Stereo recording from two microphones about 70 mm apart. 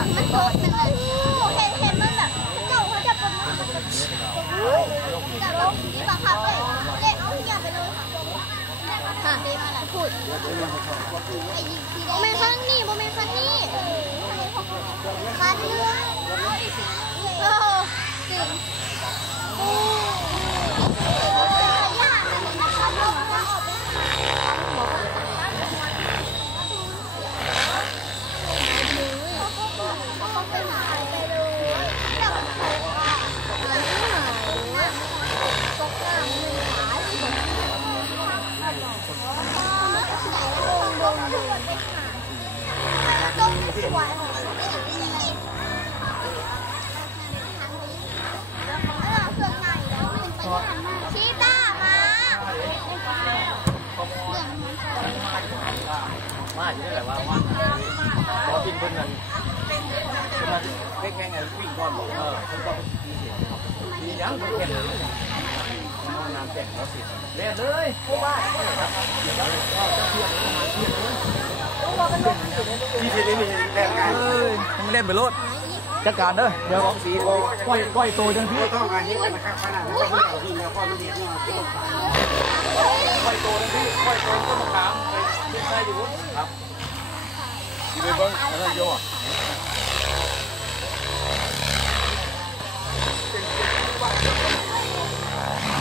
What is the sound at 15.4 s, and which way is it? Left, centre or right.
A child's voice, right.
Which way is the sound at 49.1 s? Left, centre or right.
Right.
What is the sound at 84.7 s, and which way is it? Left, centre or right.
Speech, right.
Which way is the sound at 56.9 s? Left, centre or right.
Right.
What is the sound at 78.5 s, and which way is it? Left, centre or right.
Speech, right.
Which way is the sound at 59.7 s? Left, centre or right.
Right.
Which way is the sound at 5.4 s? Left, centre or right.
Right.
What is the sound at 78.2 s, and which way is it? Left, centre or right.
Speech, right.